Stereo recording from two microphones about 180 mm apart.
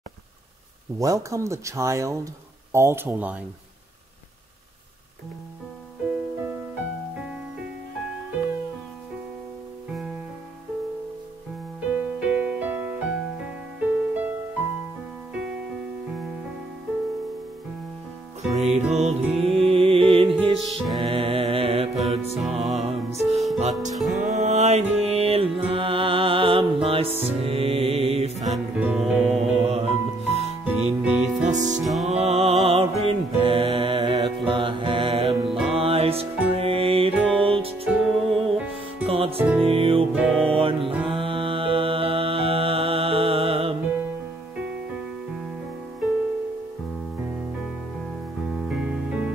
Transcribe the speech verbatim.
Welcome the Child, alto line. Cradled in his shepherd's arms, a tiny lamb lies safe and warm. Beneath a star in Bethlehem lies cradled too God's newborn Lamb.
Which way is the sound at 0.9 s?
20° right (ahead or behind).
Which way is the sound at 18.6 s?
35° right (ahead or behind).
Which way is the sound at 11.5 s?
5° right (ahead or behind).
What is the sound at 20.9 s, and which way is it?
Music, 30° right (ahead or behind).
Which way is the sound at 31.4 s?
40° right (ahead or behind).